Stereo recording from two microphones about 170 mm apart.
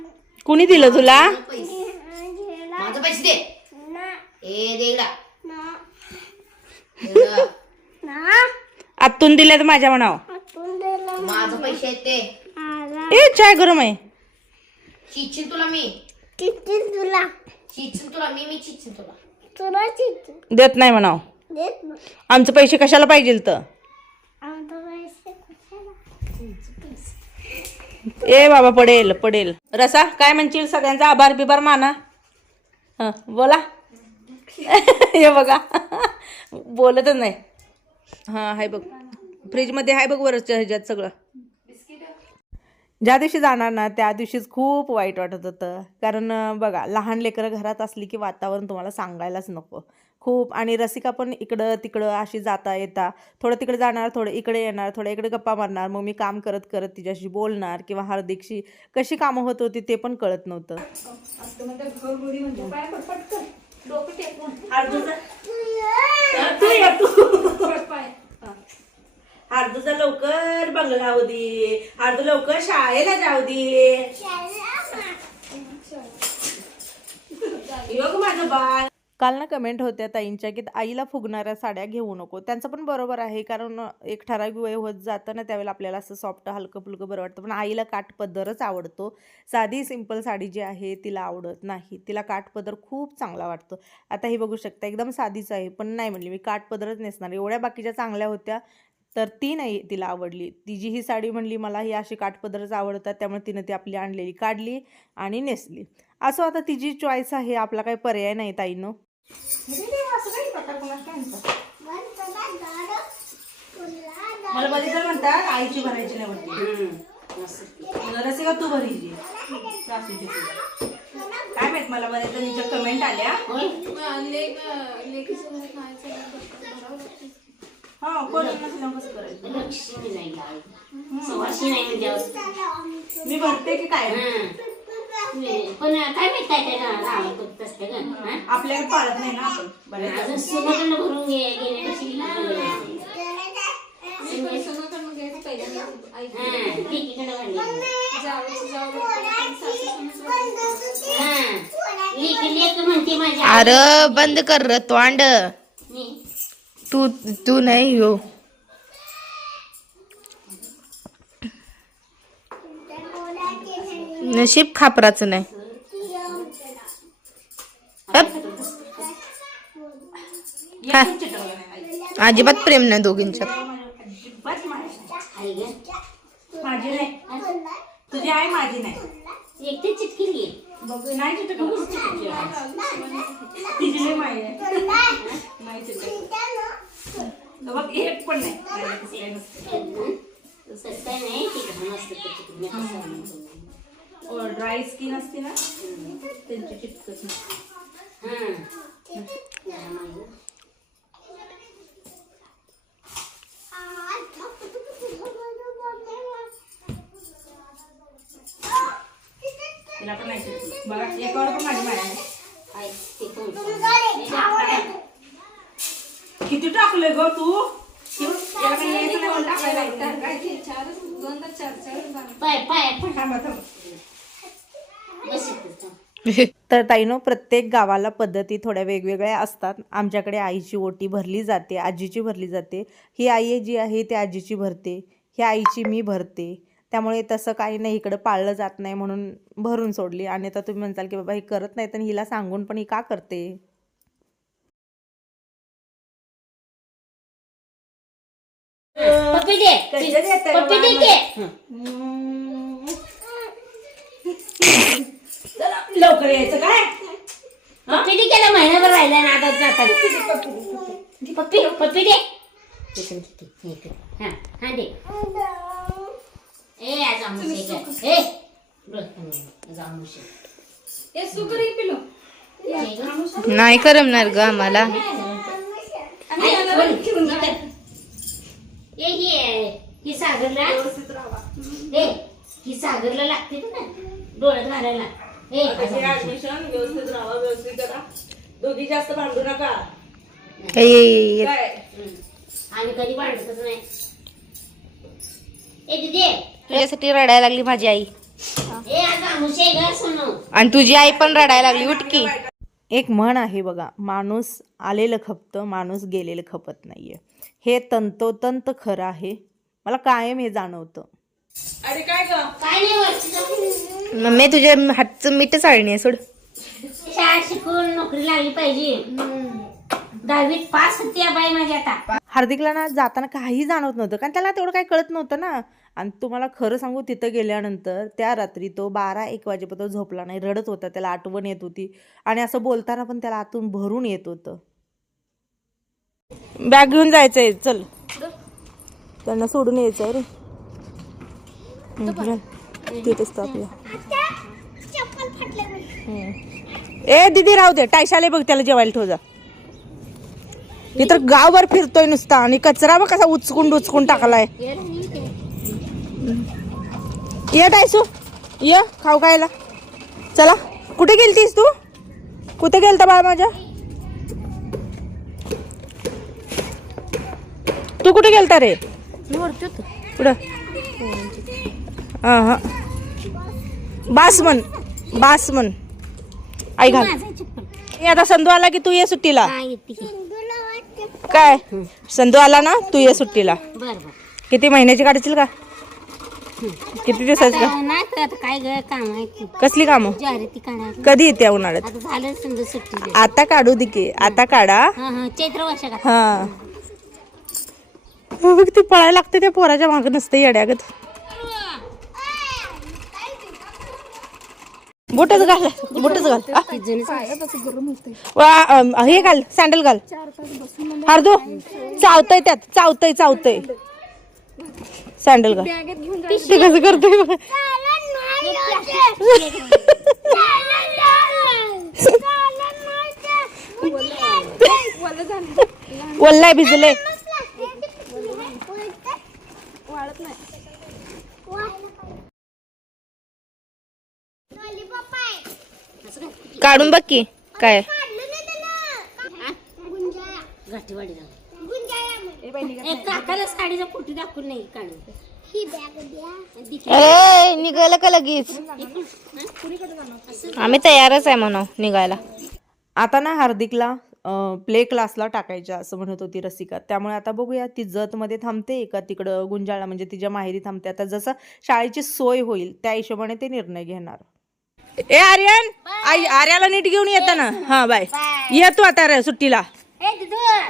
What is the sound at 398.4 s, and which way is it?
Speech, 15° left (ahead or behind).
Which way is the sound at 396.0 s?
20° left (ahead or behind).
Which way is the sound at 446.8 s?
25° left (ahead or behind).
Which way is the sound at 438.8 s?
10° right (ahead or behind).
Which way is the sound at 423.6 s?
Centre (ahead or behind).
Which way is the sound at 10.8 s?
20° right (ahead or behind).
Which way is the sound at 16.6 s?
15° right (ahead or behind).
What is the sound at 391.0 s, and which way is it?
Speech, 10° left (ahead or behind).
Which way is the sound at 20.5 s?
10° right (ahead or behind).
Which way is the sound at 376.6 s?
5° left (ahead or behind).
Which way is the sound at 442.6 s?
Centre (ahead or behind).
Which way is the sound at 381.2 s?
Centre (ahead or behind).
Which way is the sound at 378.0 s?
5° left (ahead or behind).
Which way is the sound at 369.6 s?
10° right (ahead or behind).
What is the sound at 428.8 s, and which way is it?
Children playing, 10° right (ahead or behind).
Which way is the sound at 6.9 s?
5° right (ahead or behind).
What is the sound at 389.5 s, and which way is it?
A woman's voice, 10° left (ahead or behind).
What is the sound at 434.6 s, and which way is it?
Children playing, 10° right (ahead or behind).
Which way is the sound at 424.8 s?
5° left (ahead or behind).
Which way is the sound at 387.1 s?
10° left (ahead or behind).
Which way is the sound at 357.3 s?
15° left (ahead or behind).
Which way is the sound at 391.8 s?
Centre (ahead or behind).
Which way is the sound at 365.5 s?
65° right (ahead or behind).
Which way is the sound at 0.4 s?
Centre (ahead or behind).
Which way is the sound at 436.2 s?
5° right (ahead or behind).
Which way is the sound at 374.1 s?
15° left (ahead or behind).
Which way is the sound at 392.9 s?
15° left (ahead or behind).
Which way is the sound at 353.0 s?
20° left (ahead or behind).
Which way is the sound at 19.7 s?
10° left (ahead or behind).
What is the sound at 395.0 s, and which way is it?
A woman's voice, centre (ahead or behind).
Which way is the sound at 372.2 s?
15° left (ahead or behind).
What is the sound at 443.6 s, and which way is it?
A woman's voice, 5° right (ahead or behind).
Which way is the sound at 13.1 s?
10° right (ahead or behind).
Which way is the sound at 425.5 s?
5° left (ahead or behind).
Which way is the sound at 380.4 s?
45° left (ahead or behind).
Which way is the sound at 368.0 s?
5° left (ahead or behind).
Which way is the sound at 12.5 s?
Centre (ahead or behind).